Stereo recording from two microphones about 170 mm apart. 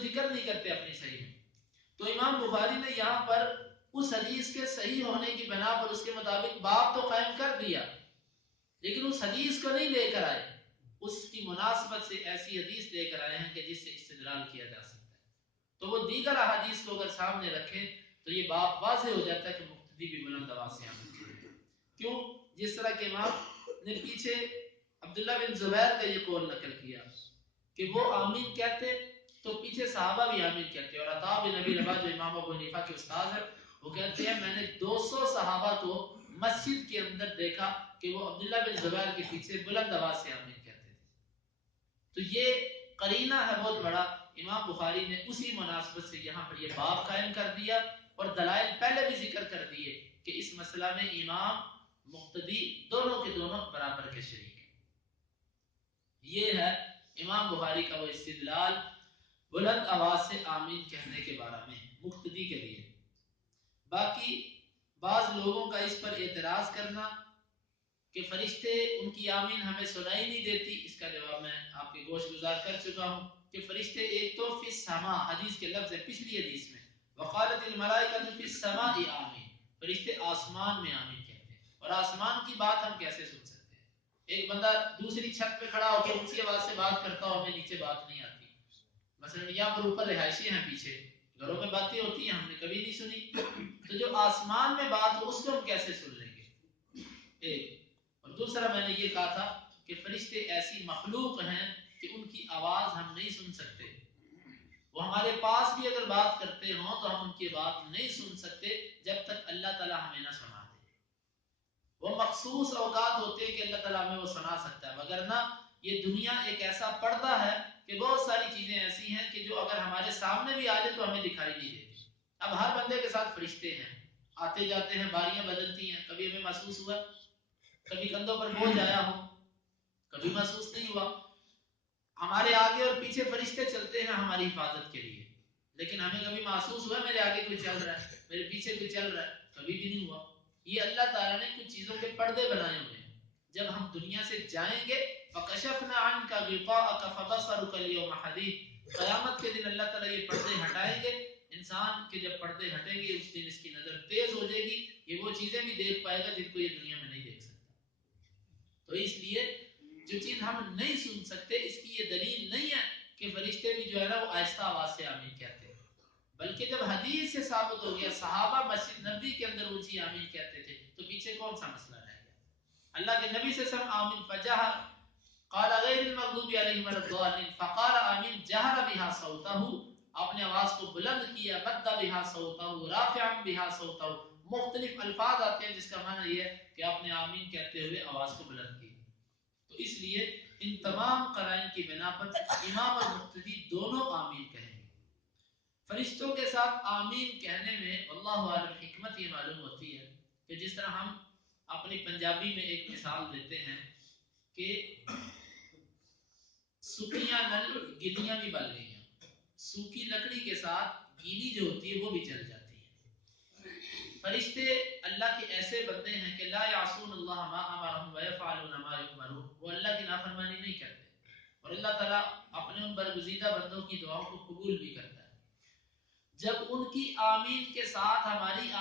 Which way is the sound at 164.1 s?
Centre (ahead or behind).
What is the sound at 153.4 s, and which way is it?
Speech, centre (ahead or behind).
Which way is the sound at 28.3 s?
Centre (ahead or behind).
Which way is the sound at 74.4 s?
Centre (ahead or behind).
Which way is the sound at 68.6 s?
Centre (ahead or behind).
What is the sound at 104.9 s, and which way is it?
A man's voice, centre (ahead or behind).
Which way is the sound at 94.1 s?
Centre (ahead or behind).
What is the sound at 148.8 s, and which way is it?
A man's voice, 45° left (ahead or behind).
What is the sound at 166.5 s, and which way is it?
Speech, centre (ahead or behind).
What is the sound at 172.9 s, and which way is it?
Speech, centre (ahead or behind).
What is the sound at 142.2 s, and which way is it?
Speech, centre (ahead or behind).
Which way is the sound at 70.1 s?
Centre (ahead or behind).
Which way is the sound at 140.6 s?
Centre (ahead or behind).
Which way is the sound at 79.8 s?
Centre (ahead or behind).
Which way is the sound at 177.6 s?
Centre (ahead or behind).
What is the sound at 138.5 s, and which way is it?
Speech, centre (ahead or behind).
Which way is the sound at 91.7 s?
Centre (ahead or behind).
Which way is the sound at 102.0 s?
Centre (ahead or behind).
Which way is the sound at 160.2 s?
Centre (ahead or behind).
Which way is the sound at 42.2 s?
Centre (ahead or behind).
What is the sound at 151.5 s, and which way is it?
Speech, centre (ahead or behind).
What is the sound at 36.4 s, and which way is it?
A man's voice, centre (ahead or behind).